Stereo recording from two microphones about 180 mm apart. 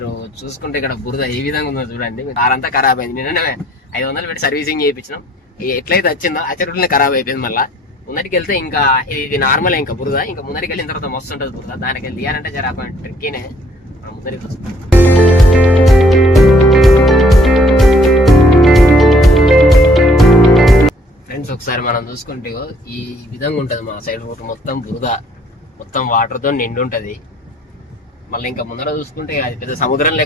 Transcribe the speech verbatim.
చూసుకుంటే ఇక్కడ బురద ఏ విధంగా ఉందో చూడండి. కార్ అంతా ఖరాబ్ అయింది. నిన్ననే ఐదు వందలు పెట్టి సర్వీసింగ్ చేయించినాం. ఎట్లయితే వచ్చిందో అచ్చరుట్లనే ఖరాబ్ అయిపోయింది. మళ్ళీ ముందరికి వెళ్తే ఇంకా ఇది నార్మల్ ఇంకా బురద, ఇంకా ముందరికి వెళ్ళిన తర్వాత మస్తు ఉంటుంది బురద. దానికి వెళ్ళి తీయాలంటే జర ట్రిక్కీనే ముందరికి వస్తాం. ఫ్రెండ్స్ ఒకసారి మనం చూసుకుంటే ఈ విధంగా ఉంటుంది మా సైడ్ రోడ్ మొత్తం బురద, మొత్తం వాటర్ తో నిండి ఉంటది. మళ్ళీ ఇంకా ముందర చూసుకుంటే అది పెద్ద సముద్రం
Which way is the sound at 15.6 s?
5° right (ahead or behind).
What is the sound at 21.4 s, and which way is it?
Speech, 55° left (ahead or behind).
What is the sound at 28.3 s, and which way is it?
Speech, 50° left (ahead or behind).